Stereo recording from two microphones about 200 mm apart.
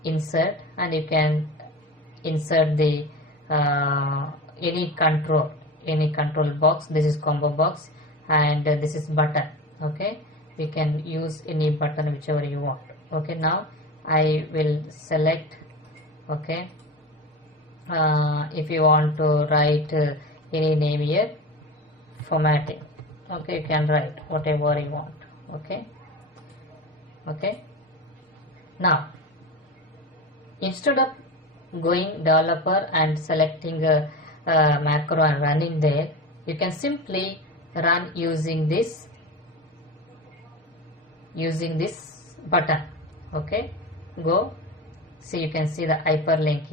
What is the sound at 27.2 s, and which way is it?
Speech, 50° left (ahead or behind).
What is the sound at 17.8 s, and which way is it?
A woman's voice, 50° left (ahead or behind).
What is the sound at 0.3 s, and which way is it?
A woman's voice, 45° left (ahead or behind).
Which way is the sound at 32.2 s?
45° left (ahead or behind).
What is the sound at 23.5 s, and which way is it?
A woman's voice, 50° left (ahead or behind).